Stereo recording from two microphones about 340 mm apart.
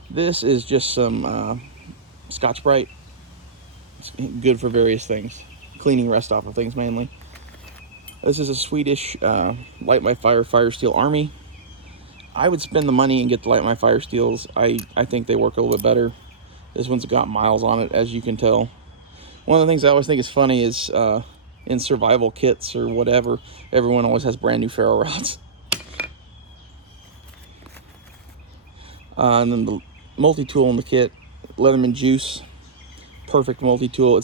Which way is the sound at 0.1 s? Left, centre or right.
Centre.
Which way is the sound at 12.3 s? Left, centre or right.
Centre.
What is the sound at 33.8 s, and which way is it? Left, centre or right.
Speech, centre.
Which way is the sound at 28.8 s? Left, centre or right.
Centre.